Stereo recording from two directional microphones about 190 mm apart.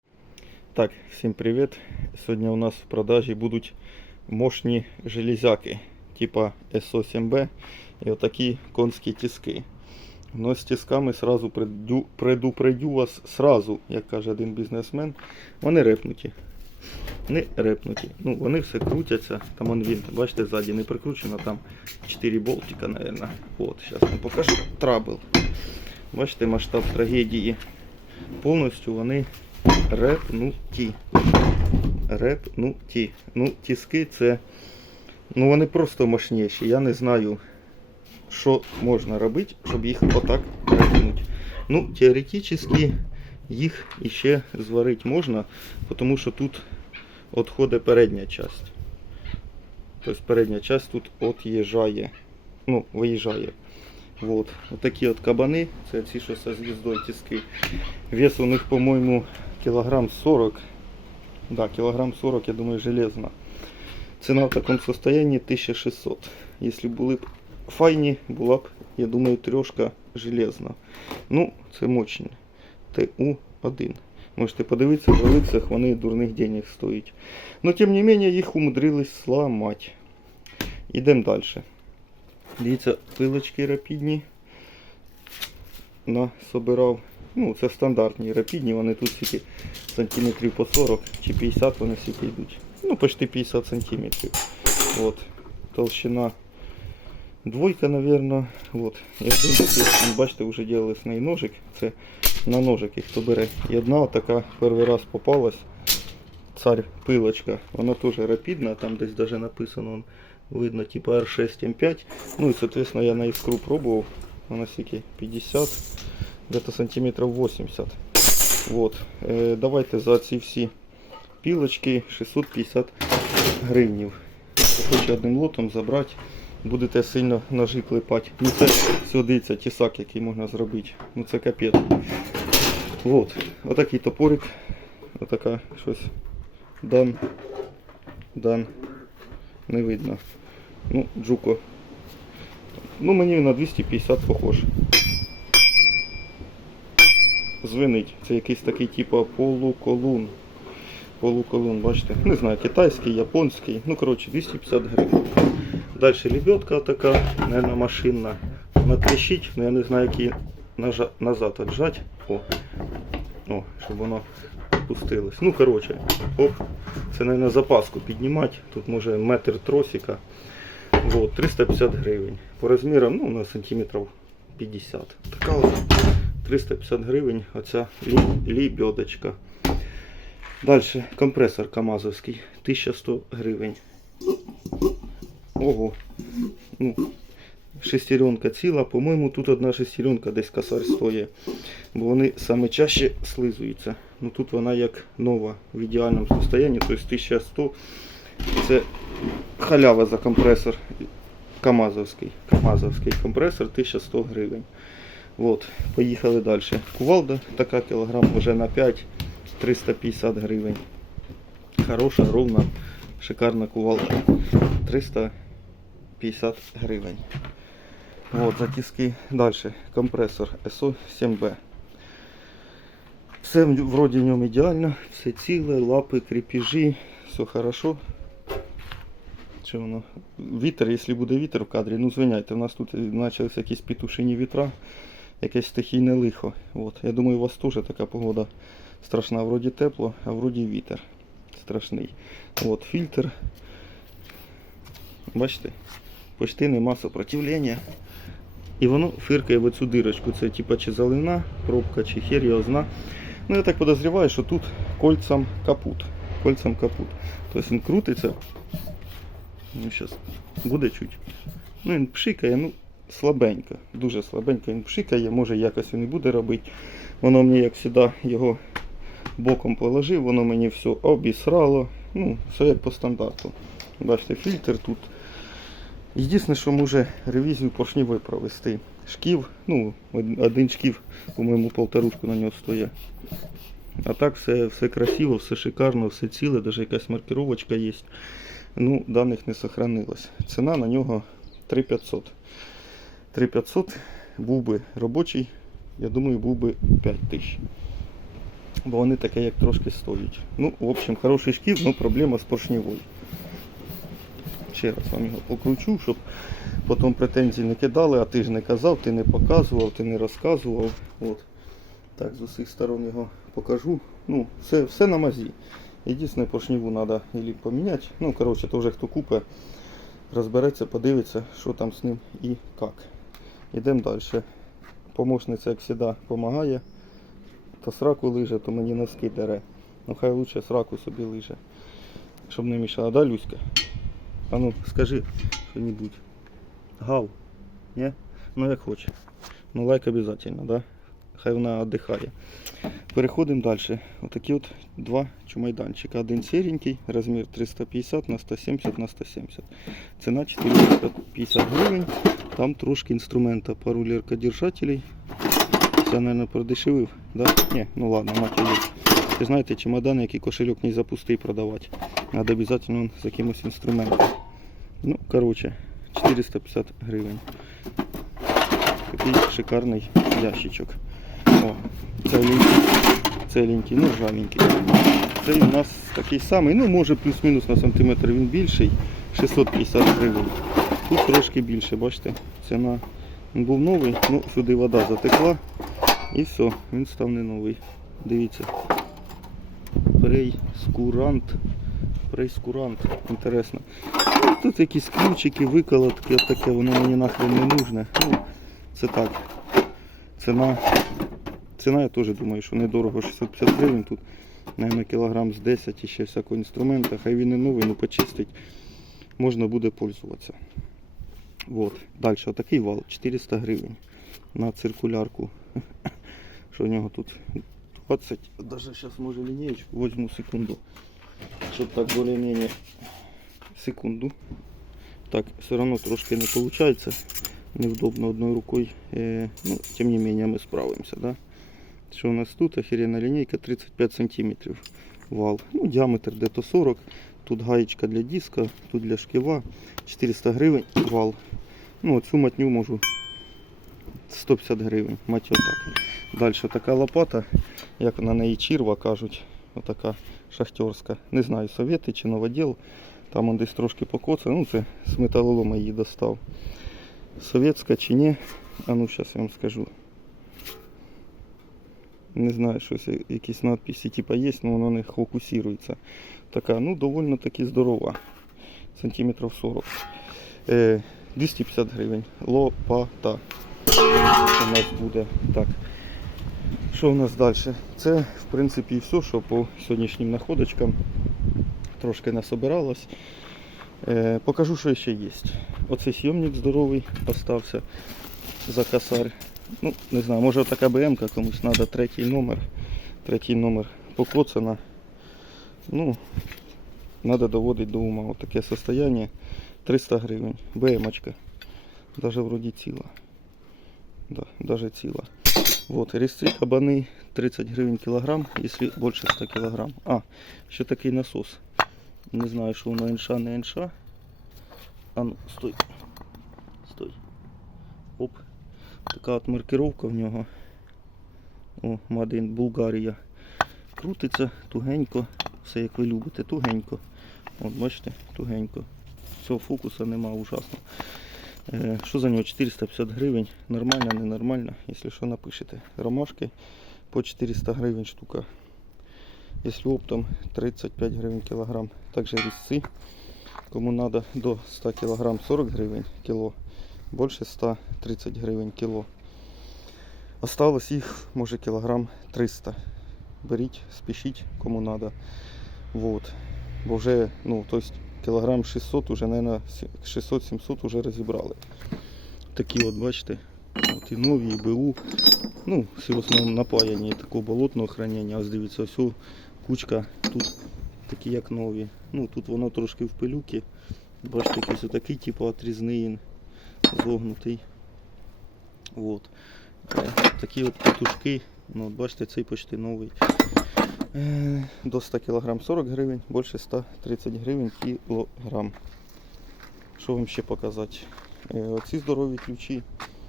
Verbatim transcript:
Так, всім привіт! Сьогодні у нас в продажі будуть мощні железяки типа ес о сім бі і отакі конські тиски. Но з тисками сразу предю, предупредю вас сразу, як каже один бізнесмен, вони репнуті. Не репнуті. Ну, вони все крутяться. Там он він, бачите, ззаді не прикручено, там чотири болтика, мабуть. От, зараз вам покажу. Трабл. Бачите, масштаб трагедії. Повністю вони репнуті. Репнуті. Ну, тиски це, ну вони просто мощніші. Я не знаю, що можна робити, щоб їх отак репнути. Ну, теоретично їх іще зварити можна, тому що тут відходить передня частина. Тобто передня частина тут від'їжджає. Ну, виїжджає. Вот. Отакі от кабани, це ці, що зі звіздою тиски. Вес у них, по-моєму, кілограм сорок. Да, кілограм сорок, я думаю, железна. Ціна в такому стані тисяча шістсот. Якщо були б файні, була б, я думаю, трьошка железна. Ну, це мощні. Т У один. Можете подивитися, в лицях вони дурних денег стоять. Но, тим не менше, їх умудрились сламати. Йдемо далі. Дивіться, пилочки рапідні насобирав. Ну, це стандартні рапідні, вони тут тільки сантиметрів по сорок чи п'ятдесят вони всі йдуть. Ну, почти п'ятдесят сантиметрів. От. Толщина двойка, мабуть. От. І один, бачите, вже робили з неї ножик. Це на ножики, хто бере. І одна така перший раз попалась. Царь пилочка. Вона теж рапідна, там десь навіть написано, видно, типа ар шість ем п'ять. Ну і, соответственно, я на іскру пробував. Вона стільки п'ятдесят, где-то сантиметрів вісімдесят. Вот. Е, давайте за ці всі пілочки шістсот п'ятдесят гривнів. Якщо хоче одним лотом забрати, будете сильно ножі клепати. Ну це сюдиться тісак, який можна зробити. Ну це капець. Вот. Отакий топорик. Отака щось. Дан. Дан. Не видно. Ну, Джуко. Ну, мені на двісті п'ятдесят похож. Звенить. Це якийсь такий типу полуколун. Полуколун, бачите? Не знаю, китайський, японський. Ну, коротше, двісті п'ятдесят гривень. Далі лебедка така, мабуть, машинна. Вона тріщить, але я не знаю, які нажа... назад віджати. О. О, щоб воно опустилось. Ну, коротше, оп. Це, мабуть, запаску піднімати. Тут може метр тросика. Вот, триста п'ятдесят гривень. По розмірам, ну, на сантиметрів п'ятдесят. Така ось триста п'ятдесят гривень оця лебедочка. Далі компресор камазовський тисяча сто гривень. Ого. Ну, шестеренка ціла. По-моєму, тут одна шестеренка десь косарь стоїть. Бо вони саме чаще слизуються. Ну тут вона як нова в ідеальному стані. Тобто тисяча сто це халява за компресор. Камазовський. Камазовський компресор тисяча сто гривень. Вот. Поїхали далі. Кувалда така кілограм вже на п'ять. триста п'ятдесят гривень. Хороша, ровна, шикарна кувалда. триста п'ятдесят гривень. Вот, затиски. Далі. Компресор ес о сім бі. Все вроді в ньому ідеально. Все ціле, лапи, крепежі. Все хорошо. Що воно? Вітер, якщо буде вітер в кадрі, ну звиняйте, у нас тут почалися якісь петушині вітра. Якесь стихійне лихо. От. Я думаю, у вас теж така погода страшна. Вроді тепло, а вроді вітер страшний. От, фільтр. Бачите? Почти нема сопротивлення. І воно фиркає в оцю дирочку. Це типа чи заливна пробка, чи хер його зна. Ну я так подозріваю, що тут кольцам капут. Кольцам капут. Тобто він крутиться. Ну зараз буде чуть. Ну він пшикає, ну слабенько. Дуже слабенько він пшикає. Може якось він і буде робити. Воно мені, як завжди, його боком положив. Воно мені все обісрало. Ну, все як по стандарту. Бачите, фільтр тут. Єдине, що може ревізію поршневої провести. Шків, ну, один шків, по-моєму, полторушку на нього стоїть. А так все, все красиво, все шикарно, все ціле, навіть якась маркировочка є. Ну, даних не сохранилось. Ціна на нього три п'ятсот. три п'ятсот був би робочий, я думаю, був би п'ять тисяч. Бо вони таке як трошки стоять. Ну, в общем, хороший шків, але проблема з поршневою. Ще раз вам його покручу, щоб потім претензій не кидали, а ти ж не казав, ти не показував, ти не розказував. От. Так, з усіх сторон його покажу. Ну, все, все на мазі. Єдине, поршневу треба ілі поміняти. Ну, коротше, то вже хто купить, розбереться, подивиться, що там з ним і як. Йдемо далі. Помощниця, як завжди, допомагає. То сраку лиже, то мені носки дере. Ну хай лучше сраку собі лиже, щоб не мішало. Да, Люська? А ну, скажи що-нибудь. Гав? Ні? Ну як хоче. Ну лайк обов'язково, да? Хай вона віддихає. Переходимо далі. Отакі от два чумайданчика. Один серенький, розмір триста п'ятдесят на сто сімдесят на сто сімдесят. Ціна чотириста п'ятдесят гривень. Там трошки інструмента, пару леркодержателей. Я, мабуть, продешевив. Да? Ні, ну ладно, мать її. Ви знаєте, чемодани, які кошельок не запустий продавати. Треба обов'язково за якимось інструментом. Ну, коротше, чотириста п'ятдесят гривень. Такий шикарний ящичок. О, целенький, целенький, ну ржавенький. Цей у нас такий самий, ну може плюс-мінус на сантиметр він більший, шістсот п'ятдесят гривень. Тут трошки більше, бачите, ціна. Він був новий, ну сюди вода затекла і все, він став не новий. Дивіться. Прейскурант. Прейскурант, інтересно. Тут якісь ключики, виколотки, таке, воно мені нахрен не нужне. Ну, це так. Ціна, ціна я теж думаю, що недорого, шістсот п'ятдесят гривень. Тут, мабуть, кілограм з десять і ще всякого інструмента. Хай він не новий, ну почистить можна буде пользуватися. Вот. Далі, отакий вал, чотириста гривень на циркулярку. Що в нього тут двадцять, даже зараз може лінієчку возьму секунду, щоб так більш-менш секунду. Так, все одно трошки не виходить, невдобно одною рукою, е, ну, тим не менше ми справимося, да? Що у нас тут? Охеренна лінійка, тридцять п'ять сантиметрів вал, ну, діаметр десь сорок, тут гаєчка для диска, тут для шківа, чотириста гривень вал. Ну, оцю матню можу сто п'ятдесят гривень, мать отак. Далі така лопата, як на неї чірва кажуть, отака шахтерська. Не знаю, совєти чи новоділ, там он десь трошки покоцає, ну це з металолома її достав. Совєтська чи ні, а ну зараз я вам скажу. Не знаю, щось, якісь надписи типа є, але воно не фокусується. Така, ну доволі таки здорова, сантиметрів сорок. Е, двісті п'ятдесят гривень, лопата у нас буде. Так, що у нас далі? Це в принципі все, що по сьогоднішнім находочкам трошки насобиралось. Е, покажу, що ще є. Оцей сйомник здоровий остався за косарь. Ну, не знаю, може така БМ-ка комусь треба, третій номер. Третій номер покоцана. Ну, треба доводити до ума. Ось таке состояние. триста гривень. БМ-очка. Даже вроді ціла. Да, даже ціла. Вот, резці кабани тридцять гривень кілограм, якщо більше ста кілограм. А, ще такий насос. Не знаю, що воно інша, не інша. А ну, стой. Стой. Оп. Така от маркировка в нього. О, Made in Bulgaria. Крутиться тугенько. Все як ви любите, тугенько. От, бачите, тугенько. Цього фокуса нема, ужасно. Е, що за нього? чотириста п'ятдесят гривень. Нормально, ненормально, якщо що напишете. Ромашки по чотириста гривень штука. Якщо оптом тридцять п'ять гривень кілограм. Також різці. Кому треба до ста кілограм сорок гривень кіло. Більше ста тридцять гривень кіло. Осталось їх, може, кілограм триста. Беріть, спішіть, кому треба. Вот. Бо вже, ну, то есть кілограм шістсот, уже, наверное, шістсот-сімсот уже розібрали. Такі от, бачите, от і нові, і БУ. Ну, всі в основному напаяні, такого болотного хранення. Ось дивіться, ось кучка тут такі як нові. Ну, тут воно трошки в пилюки. Бачите, якийсь отакий, типу, отрізний, зогнутий. Вот. Такі от петушки. Ну, от бачите, цей почти новий. До ста кілограм сорок гривень, більше ста тридцять гривень кілограм. Що вам ще показати? Оці здорові ключі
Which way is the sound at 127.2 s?
10° right (ahead or behind).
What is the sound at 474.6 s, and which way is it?
Speech, 10° left (ahead or behind).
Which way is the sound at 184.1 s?
Centre (ahead or behind).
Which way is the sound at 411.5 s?
10° right (ahead or behind).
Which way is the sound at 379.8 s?
5° right (ahead or behind).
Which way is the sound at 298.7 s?
15° right (ahead or behind).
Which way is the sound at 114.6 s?
45° right (ahead or behind).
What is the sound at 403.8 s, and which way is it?
Speech, 10° right (ahead or behind).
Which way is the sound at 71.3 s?
5° right (ahead or behind).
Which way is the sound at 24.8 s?
10° right (ahead or behind).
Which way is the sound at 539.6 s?
Centre (ahead or behind).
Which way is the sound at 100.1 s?
10° right (ahead or behind).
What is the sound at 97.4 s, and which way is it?
Speech, 10° right (ahead or behind).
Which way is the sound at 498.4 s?
10° right (ahead or behind).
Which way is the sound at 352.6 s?
5° right (ahead or behind).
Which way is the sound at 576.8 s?
20° left (ahead or behind).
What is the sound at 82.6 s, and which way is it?
Speech, 10° right (ahead or behind).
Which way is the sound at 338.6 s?
Centre (ahead or behind).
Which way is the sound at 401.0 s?
5° left (ahead or behind).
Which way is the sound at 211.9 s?
Centre (ahead or behind).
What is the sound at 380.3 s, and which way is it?
Speech, 5° left (ahead or behind).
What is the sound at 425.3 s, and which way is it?
Speech, 5° right (ahead or behind).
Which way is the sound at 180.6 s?
10° right (ahead or behind).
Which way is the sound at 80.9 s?
10° right (ahead or behind).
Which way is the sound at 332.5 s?
Centre (ahead or behind).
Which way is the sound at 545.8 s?
Centre (ahead or behind).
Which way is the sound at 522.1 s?
5° right (ahead or behind).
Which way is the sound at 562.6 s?
5° left (ahead or behind).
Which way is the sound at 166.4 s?
10° right (ahead or behind).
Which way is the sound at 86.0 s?
10° right (ahead or behind).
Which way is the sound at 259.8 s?
20° right (ahead or behind).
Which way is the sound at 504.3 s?
10° right (ahead or behind).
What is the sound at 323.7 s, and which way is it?
Speech, 10° left (ahead or behind).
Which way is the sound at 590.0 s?
5° right (ahead or behind).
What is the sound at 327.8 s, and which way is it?
Speech, 10° left (ahead or behind).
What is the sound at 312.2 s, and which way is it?
Speech, 20° left (ahead or behind).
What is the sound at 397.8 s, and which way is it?
Speech, 10° right (ahead or behind).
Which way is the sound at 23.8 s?
10° right (ahead or behind).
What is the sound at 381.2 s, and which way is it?
Speech, 10° right (ahead or behind).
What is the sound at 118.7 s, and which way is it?
Speech, 10° right (ahead or behind).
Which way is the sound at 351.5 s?
10° left (ahead or behind).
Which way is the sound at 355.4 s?
15° left (ahead or behind).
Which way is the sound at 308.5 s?
15° right (ahead or behind).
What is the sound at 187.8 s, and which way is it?
Speech, 10° right (ahead or behind).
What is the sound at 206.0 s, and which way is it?
Speech, 10° right (ahead or behind).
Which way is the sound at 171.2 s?
10° right (ahead or behind).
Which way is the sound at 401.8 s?
10° right (ahead or behind).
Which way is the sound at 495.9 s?
Centre (ahead or behind).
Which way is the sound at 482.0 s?
5° right (ahead or behind).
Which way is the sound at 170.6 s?
10° right (ahead or behind).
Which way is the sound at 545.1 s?
Centre (ahead or behind).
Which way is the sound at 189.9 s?
5° right (ahead or behind).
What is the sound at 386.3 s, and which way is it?
Speech, 10° right (ahead or behind).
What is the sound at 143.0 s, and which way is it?
Speech, 5° right (ahead or behind).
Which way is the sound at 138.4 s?
5° right (ahead or behind).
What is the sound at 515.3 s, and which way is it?
Speech, 5° right (ahead or behind).